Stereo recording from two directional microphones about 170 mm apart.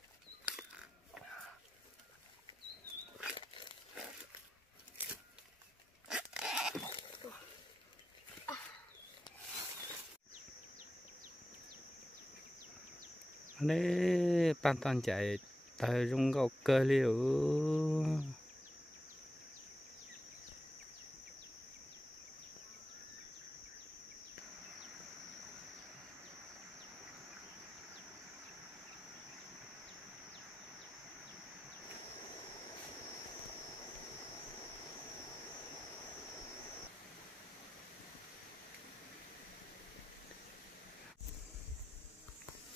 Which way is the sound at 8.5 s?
10° left (ahead or behind).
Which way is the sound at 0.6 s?
Centre (ahead or behind).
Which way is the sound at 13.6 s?
5° left (ahead or behind).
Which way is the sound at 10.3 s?
50° right (ahead or behind).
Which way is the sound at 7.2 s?
20° left (ahead or behind).